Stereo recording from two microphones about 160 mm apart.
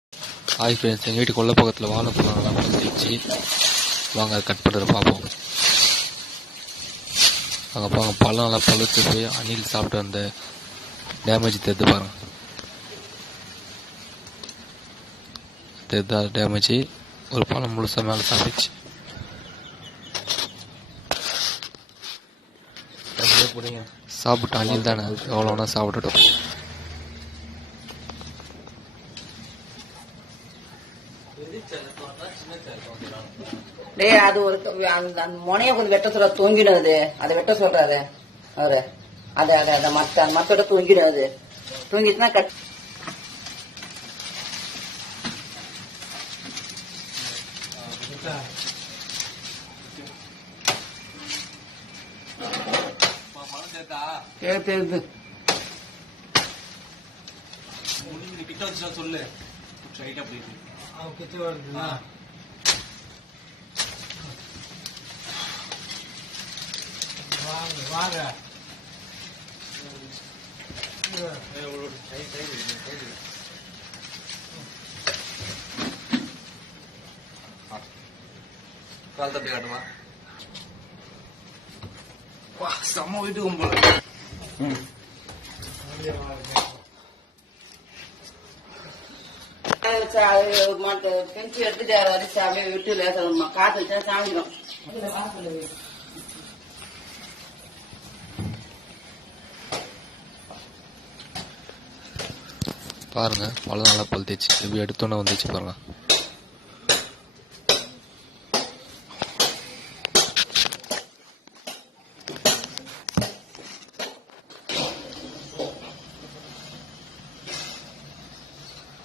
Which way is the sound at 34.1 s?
20° right (ahead or behind).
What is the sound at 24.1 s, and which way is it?
Speech, centre (ahead or behind).